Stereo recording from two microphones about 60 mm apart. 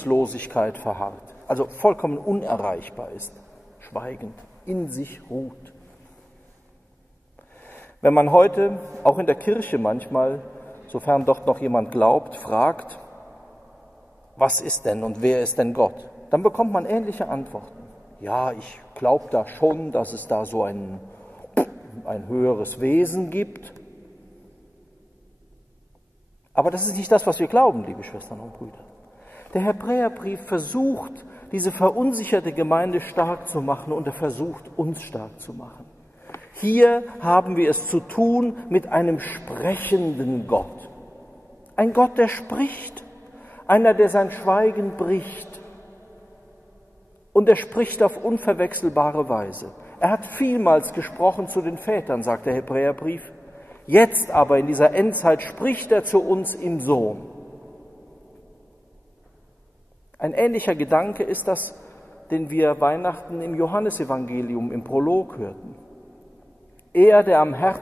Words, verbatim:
Losigkeit verharrt, also vollkommen unerreichbar ist, schweigend, in sich ruht. Wenn man heute, auch in der Kirche manchmal, sofern dort noch jemand glaubt, fragt, was ist denn und wer ist denn Gott, dann bekommt man ähnliche Antworten. Ja, ich glaube da schon, dass es da so ein, ein höheres Wesen gibt. Aber das ist nicht das, was wir glauben, liebe Schwestern und Brüder. Der Hebräerbrief versucht, diese verunsicherte Gemeinde stark zu machen und er versucht, uns stark zu machen. Hier haben wir es zu tun mit einem sprechenden Gott. Ein Gott, der spricht. Einer, der sein Schweigen bricht. Und er spricht auf unverwechselbare Weise. Er hat vielmals gesprochen zu den Vätern, sagt der Hebräerbrief. Jetzt aber in dieser Endzeit spricht er zu uns im Sohn. Ein ähnlicher Gedanke ist das, den wir Weihnachten im Johannesevangelium im Prolog hörten. Er, der am Herzen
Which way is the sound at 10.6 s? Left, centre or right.
Left.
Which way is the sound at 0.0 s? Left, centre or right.
Left.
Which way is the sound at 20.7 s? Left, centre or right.
Left.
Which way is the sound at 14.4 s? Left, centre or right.
Left.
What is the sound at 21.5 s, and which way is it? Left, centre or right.
Speech, left.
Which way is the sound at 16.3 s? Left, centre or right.
Left.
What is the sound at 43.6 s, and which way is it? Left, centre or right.
Speech, left.